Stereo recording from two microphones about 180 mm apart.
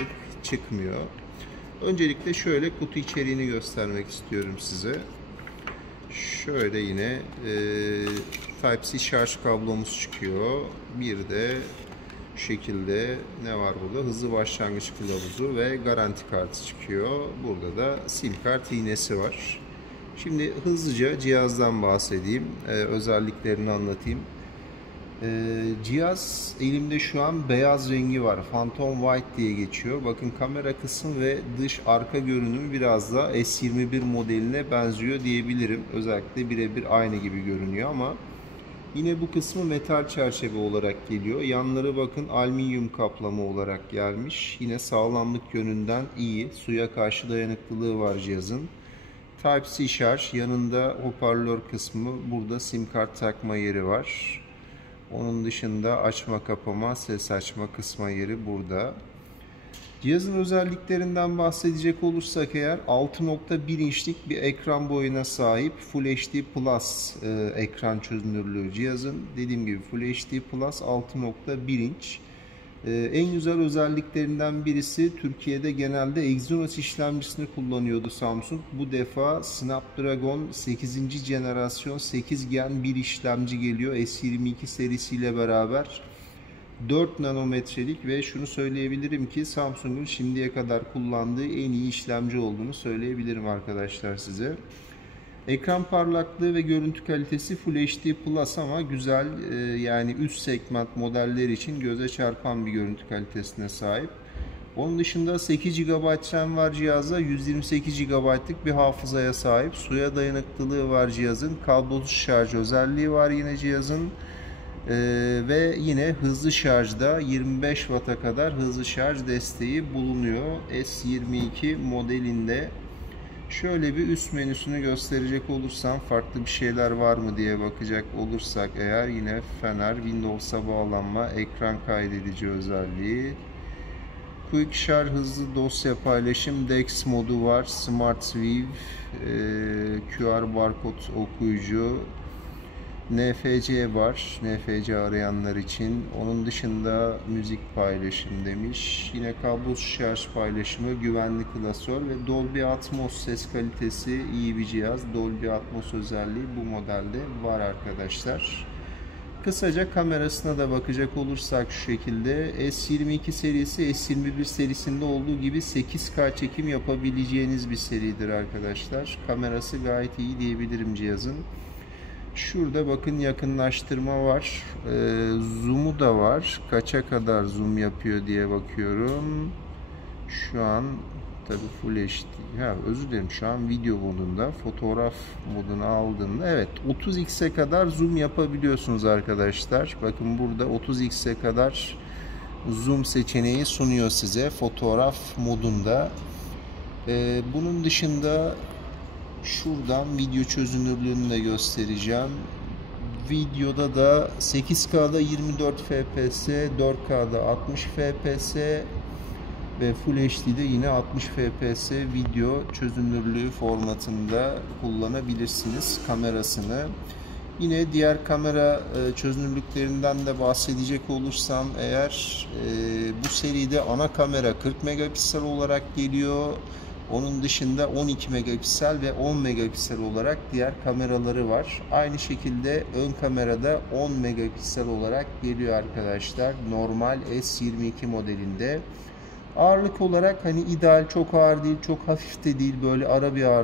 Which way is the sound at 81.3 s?
45° left (ahead or behind).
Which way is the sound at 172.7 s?
65° left (ahead or behind).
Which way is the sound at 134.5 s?
70° left (ahead or behind).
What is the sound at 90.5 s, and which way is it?
Speech, 45° left (ahead or behind).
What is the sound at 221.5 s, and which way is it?
Speech, 50° left (ahead or behind).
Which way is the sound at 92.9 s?
55° left (ahead or behind).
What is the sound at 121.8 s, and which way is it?
Speech, 70° left (ahead or behind).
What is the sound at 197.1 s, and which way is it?
Speech, 60° left (ahead or behind).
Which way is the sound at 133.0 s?
70° left (ahead or behind).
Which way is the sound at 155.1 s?
55° left (ahead or behind).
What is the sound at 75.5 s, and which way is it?
Speech, 45° left (ahead or behind).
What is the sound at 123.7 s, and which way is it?
Speech, 65° left (ahead or behind).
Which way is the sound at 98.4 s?
60° left (ahead or behind).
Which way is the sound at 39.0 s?
80° left.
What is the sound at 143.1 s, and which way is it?
Speech, 70° left (ahead or behind).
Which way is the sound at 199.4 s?
50° left (ahead or behind).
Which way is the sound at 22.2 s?
70° left (ahead or behind).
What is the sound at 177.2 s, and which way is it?
Speech, 70° left (ahead or behind).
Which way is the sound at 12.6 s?
60° left (ahead or behind).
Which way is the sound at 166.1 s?
60° left (ahead or behind).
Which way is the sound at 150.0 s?
60° left (ahead or behind).